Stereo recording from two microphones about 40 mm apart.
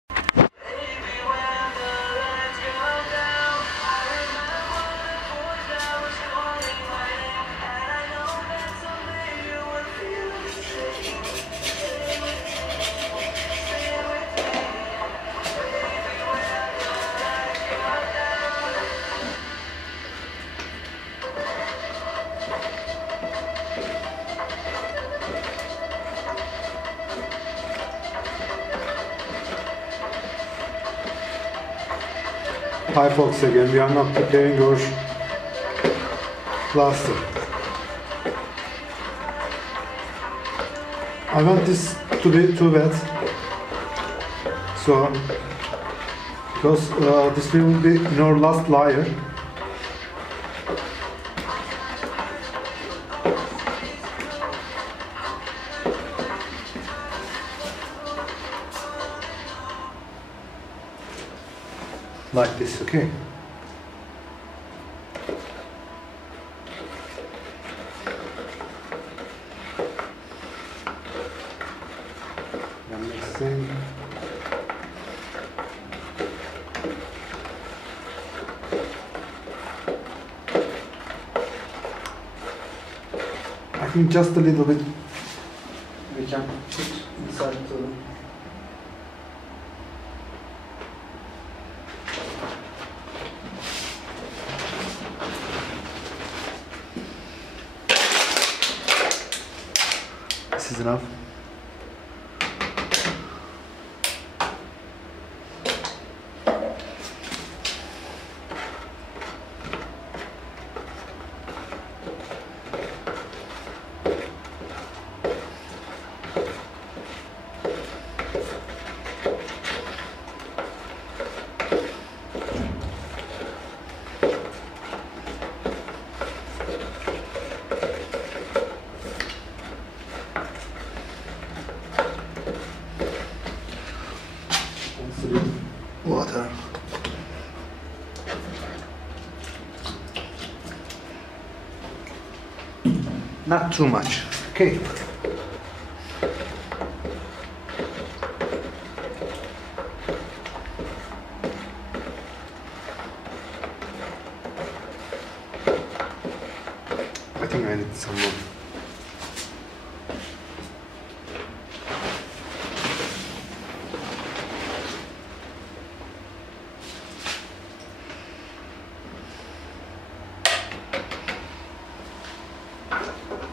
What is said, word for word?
Hi folks, again we are not preparing your plaster. I want this to be too wet, so because uh, this will be in our last layer. Like this, okay? And next thing, I think just a little bit we can put inside the is enough. Water. Not too much. Okay. I think I need some more.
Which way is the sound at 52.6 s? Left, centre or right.
Left.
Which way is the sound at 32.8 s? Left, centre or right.
Centre.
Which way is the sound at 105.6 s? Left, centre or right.
Centre.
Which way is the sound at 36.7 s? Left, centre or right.
Centre.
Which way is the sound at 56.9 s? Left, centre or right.
Centre.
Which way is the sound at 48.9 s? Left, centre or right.
Centre.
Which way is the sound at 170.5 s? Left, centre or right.
Centre.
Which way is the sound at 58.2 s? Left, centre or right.
Centre.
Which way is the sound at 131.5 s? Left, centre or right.
Centre.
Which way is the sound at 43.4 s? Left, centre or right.
Centre.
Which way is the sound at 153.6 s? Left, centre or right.
Centre.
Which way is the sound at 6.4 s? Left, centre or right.
Left.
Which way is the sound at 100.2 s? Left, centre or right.
Centre.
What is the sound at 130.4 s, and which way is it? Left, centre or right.
Dishes, centre.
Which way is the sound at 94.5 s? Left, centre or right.
Centre.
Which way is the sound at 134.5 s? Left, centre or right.
Right.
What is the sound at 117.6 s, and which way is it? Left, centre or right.
Dishes, centre.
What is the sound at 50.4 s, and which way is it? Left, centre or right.
Train, centre.